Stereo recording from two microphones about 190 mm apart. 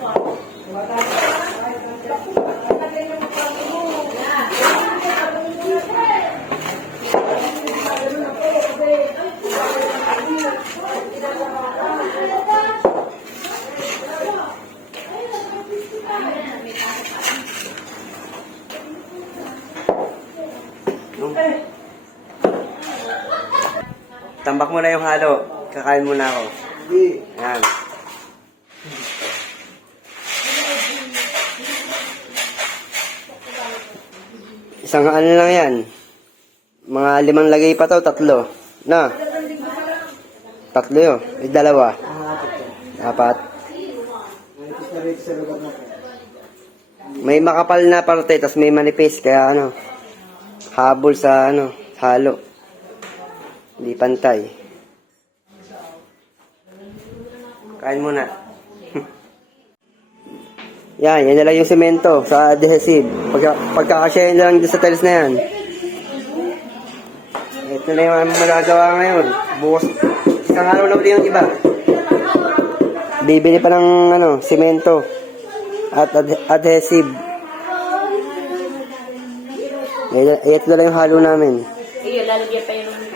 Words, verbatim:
Tambak mo na yung halo. Kakain muna ako. Yan. Isang ano lang yan. Mga limang lagay pa to, tatlo. Na? Tatlo yun. Yung dalawa. Apat. May makapal na parte, tas may manipis. Kaya ano, habol sa ano, halo. Hindi pantay. Kain muna. Yan, yan na lang yung semento sa adhesive. Pagka, pagkakasya na lang sa tiles na yan. Ito na yung magagawa ngayon. Bukas, isang araw na ulit yung iba. Bibili pa ng ano, semento at ad adhesive. Ito na lang yung halo namin. Iyo, lalagyan pa yung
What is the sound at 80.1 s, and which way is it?
Speech, 20° left (ahead or behind).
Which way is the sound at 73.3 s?
15° left (ahead or behind).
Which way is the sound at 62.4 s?
15° left (ahead or behind).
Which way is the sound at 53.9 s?
5° left (ahead or behind).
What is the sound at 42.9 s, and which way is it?
A man's voice, centre (ahead or behind).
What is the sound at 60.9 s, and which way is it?
A man's voice, 5° left (ahead or behind).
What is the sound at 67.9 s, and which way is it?
Speech, centre (ahead or behind).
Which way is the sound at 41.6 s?
Centre (ahead or behind).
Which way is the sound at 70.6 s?
Centre (ahead or behind).